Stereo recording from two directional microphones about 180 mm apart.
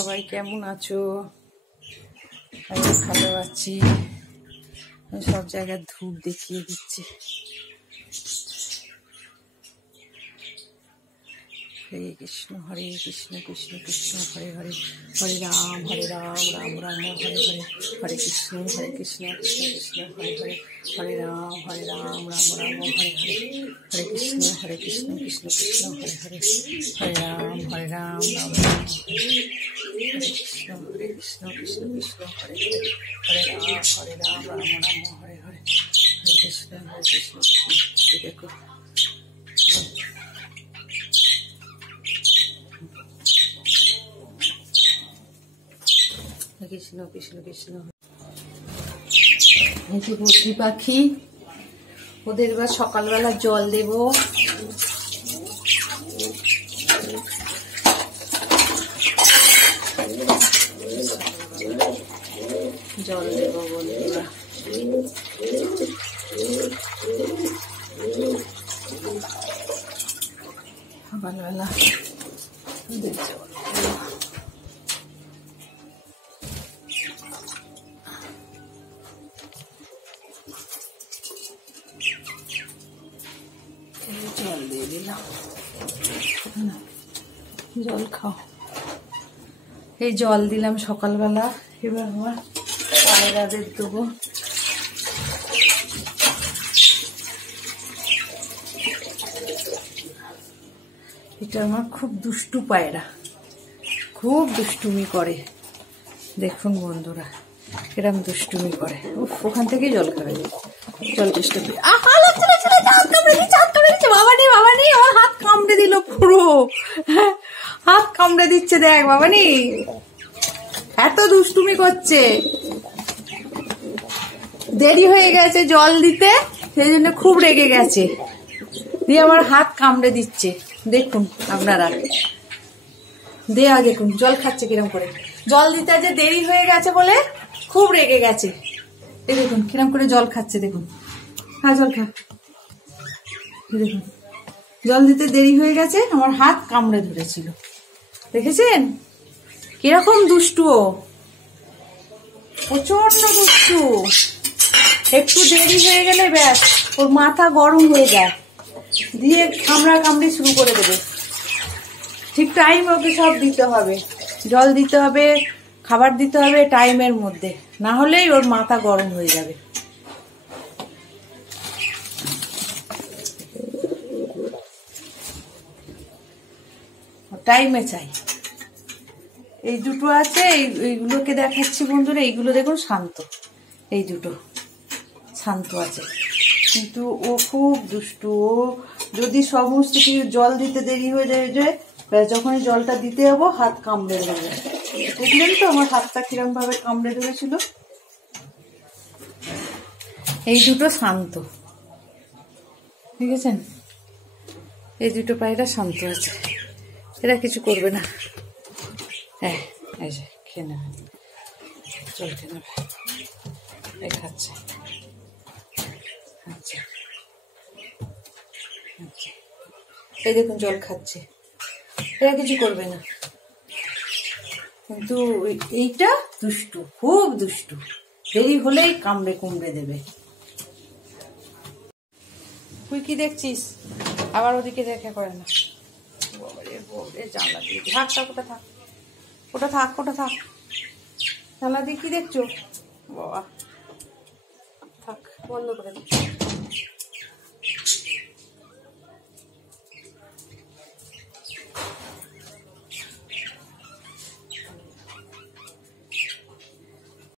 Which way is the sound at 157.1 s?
Centre (ahead or behind).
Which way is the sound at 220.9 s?
Centre (ahead or behind).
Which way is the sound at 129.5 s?
Centre (ahead or behind).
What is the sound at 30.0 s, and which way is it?
Speech, centre (ahead or behind).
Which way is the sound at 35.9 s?
20° right (ahead or behind).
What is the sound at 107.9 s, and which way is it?
Speech, centre (ahead or behind).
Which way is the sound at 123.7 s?
20° left (ahead or behind).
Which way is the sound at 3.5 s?
Centre (ahead or behind).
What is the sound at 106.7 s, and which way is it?
Speech, centre (ahead or behind).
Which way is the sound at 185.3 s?
Centre (ahead or behind).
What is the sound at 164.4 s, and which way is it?
A woman's voice, centre (ahead or behind).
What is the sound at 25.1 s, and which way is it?
Speech, centre (ahead or behind).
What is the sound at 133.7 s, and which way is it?
Speech, 20° left (ahead or behind).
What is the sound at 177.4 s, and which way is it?
A woman's voice, centre (ahead or behind).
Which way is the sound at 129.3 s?
15° left (ahead or behind).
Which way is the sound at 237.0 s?
15° left (ahead or behind).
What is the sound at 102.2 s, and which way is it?
Speech, 15° left (ahead or behind).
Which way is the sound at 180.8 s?
Centre (ahead or behind).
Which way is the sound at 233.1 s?
Centre (ahead or behind).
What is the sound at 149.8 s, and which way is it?
Speech, centre (ahead or behind).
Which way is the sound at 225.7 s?
15° left (ahead or behind).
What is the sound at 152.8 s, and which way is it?
A woman's voice, 15° left (ahead or behind).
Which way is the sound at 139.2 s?
20° left (ahead or behind).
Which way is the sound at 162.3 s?
Centre (ahead or behind).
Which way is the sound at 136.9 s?
20° left (ahead or behind).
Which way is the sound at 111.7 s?
15° left (ahead or behind).